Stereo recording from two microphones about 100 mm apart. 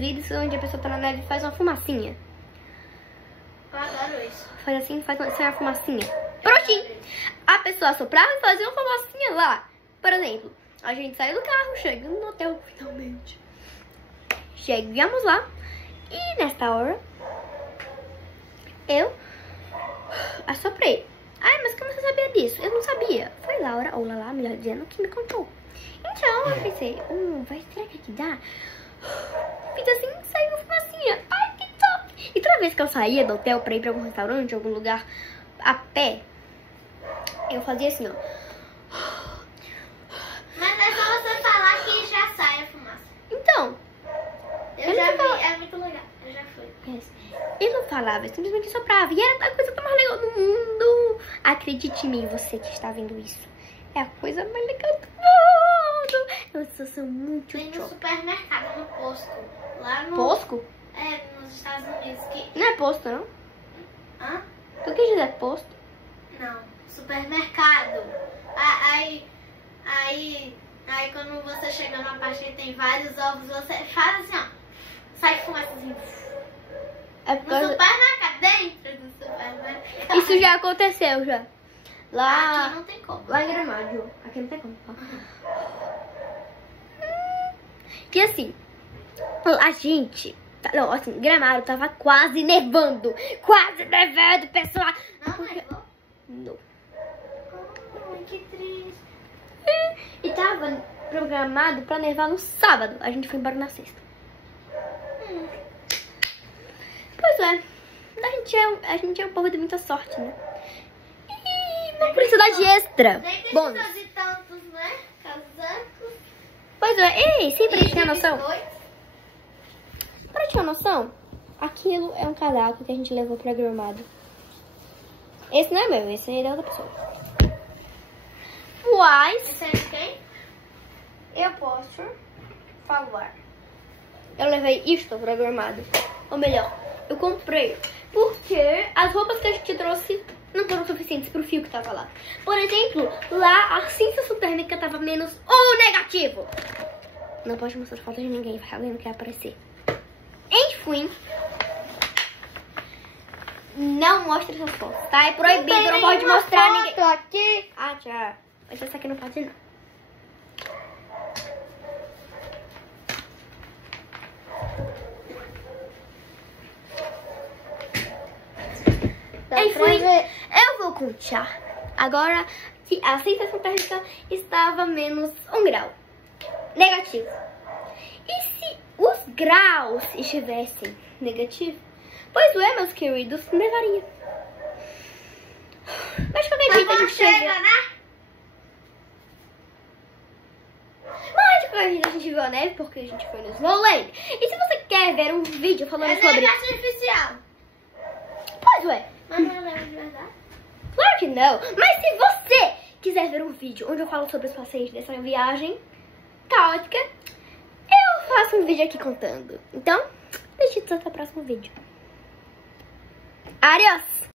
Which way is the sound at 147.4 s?
15° right (ahead or behind).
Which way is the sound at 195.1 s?
20° left (ahead or behind).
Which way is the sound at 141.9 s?
50° left (ahead or behind).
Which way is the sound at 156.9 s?
20° left (ahead or behind).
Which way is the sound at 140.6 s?
20° left (ahead or behind).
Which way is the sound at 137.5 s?
20° left (ahead or behind).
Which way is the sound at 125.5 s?
15° right (ahead or behind).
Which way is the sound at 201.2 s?
15° right (ahead or behind).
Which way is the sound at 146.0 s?
20° left (ahead or behind).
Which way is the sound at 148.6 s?
20° left (ahead or behind).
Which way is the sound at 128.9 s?
15° right (ahead or behind).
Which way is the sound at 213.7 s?
15° right (ahead or behind).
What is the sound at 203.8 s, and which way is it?
A woman's voice, 15° left (ahead or behind).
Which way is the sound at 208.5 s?
10° right (ahead or behind).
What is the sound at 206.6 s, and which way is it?
Speech, 20° left (ahead or behind).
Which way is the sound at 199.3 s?
20° left (ahead or behind).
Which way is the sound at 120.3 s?
15° right (ahead or behind).